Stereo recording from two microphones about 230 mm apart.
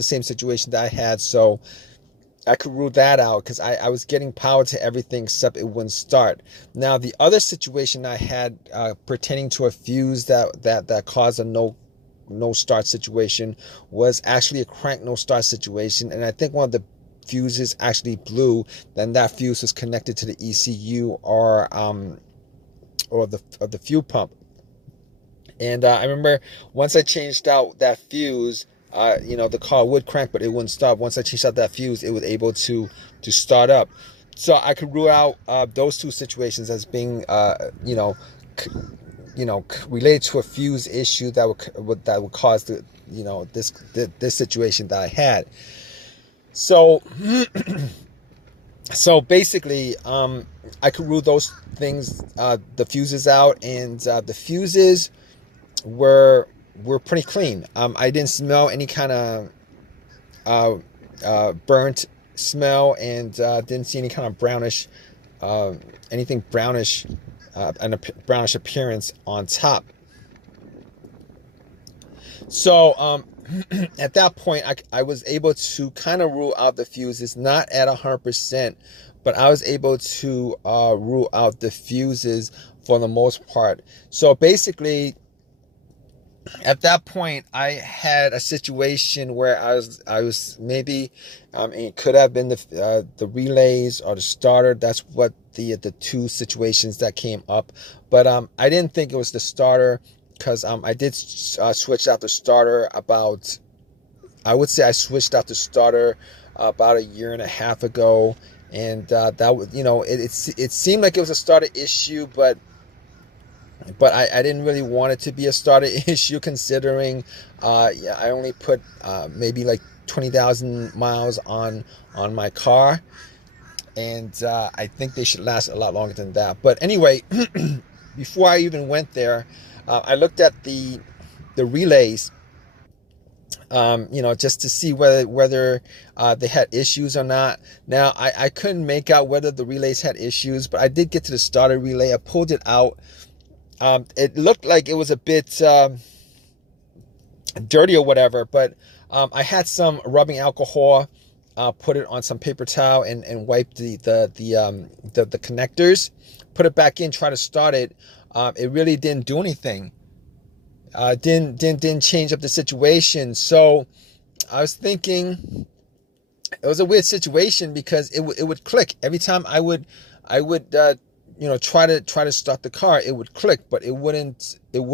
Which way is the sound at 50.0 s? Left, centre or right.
Left.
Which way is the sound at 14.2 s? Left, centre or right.
Left.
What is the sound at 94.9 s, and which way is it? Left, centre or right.
Speech, left.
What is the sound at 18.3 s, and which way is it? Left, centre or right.
Speech, left.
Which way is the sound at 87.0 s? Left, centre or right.
Centre.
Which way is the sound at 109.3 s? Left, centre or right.
Left.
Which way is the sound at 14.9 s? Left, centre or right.
Left.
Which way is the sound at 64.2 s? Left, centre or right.
Left.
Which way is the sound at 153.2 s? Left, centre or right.
Left.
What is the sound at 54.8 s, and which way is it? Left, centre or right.
Speech, left.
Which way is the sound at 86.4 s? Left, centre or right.
Left.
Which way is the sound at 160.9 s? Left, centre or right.
Left.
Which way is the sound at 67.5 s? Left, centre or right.
Left.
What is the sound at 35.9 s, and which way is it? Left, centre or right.
Speech, left.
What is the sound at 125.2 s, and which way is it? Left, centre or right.
Speech, left.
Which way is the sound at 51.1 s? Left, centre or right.
Left.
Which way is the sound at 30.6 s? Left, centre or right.
Left.